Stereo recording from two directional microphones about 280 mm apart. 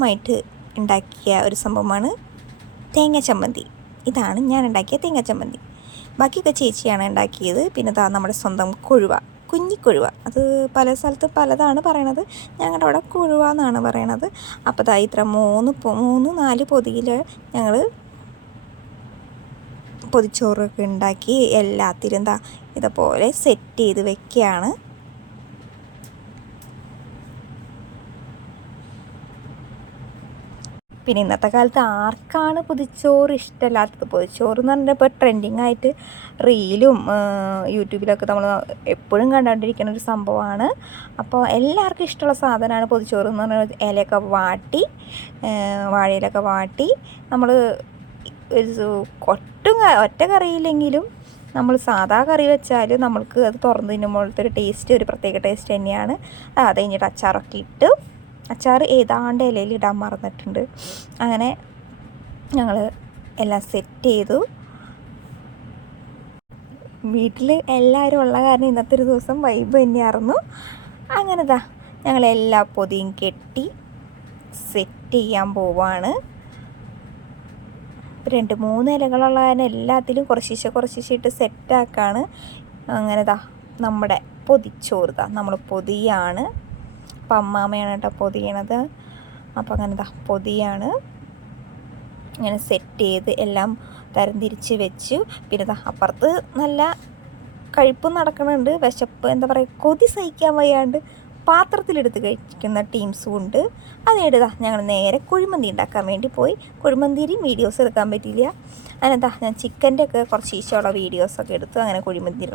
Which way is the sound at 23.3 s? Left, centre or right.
Centre.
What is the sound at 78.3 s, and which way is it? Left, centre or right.
A woman's voice, centre.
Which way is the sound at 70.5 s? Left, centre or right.
Centre.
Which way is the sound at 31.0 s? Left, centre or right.
Centre.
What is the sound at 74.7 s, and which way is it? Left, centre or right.
A woman's voice, centre.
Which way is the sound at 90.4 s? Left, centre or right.
Centre.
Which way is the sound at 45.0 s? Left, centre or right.
Centre.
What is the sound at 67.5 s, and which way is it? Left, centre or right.
A woman's voice, centre.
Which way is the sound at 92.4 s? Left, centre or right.
Centre.